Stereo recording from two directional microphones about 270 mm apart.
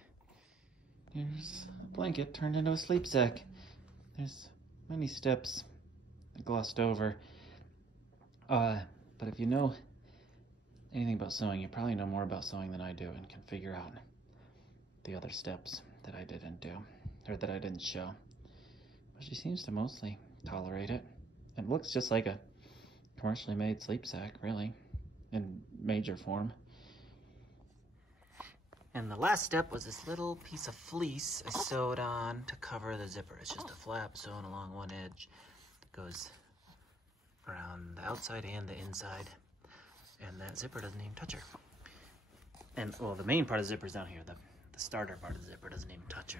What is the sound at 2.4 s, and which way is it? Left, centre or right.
Speech, centre.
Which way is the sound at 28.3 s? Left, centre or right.
Centre.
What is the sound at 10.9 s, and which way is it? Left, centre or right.
Speech, centre.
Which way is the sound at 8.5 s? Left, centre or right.
Centre.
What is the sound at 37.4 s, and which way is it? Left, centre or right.
Speech, centre.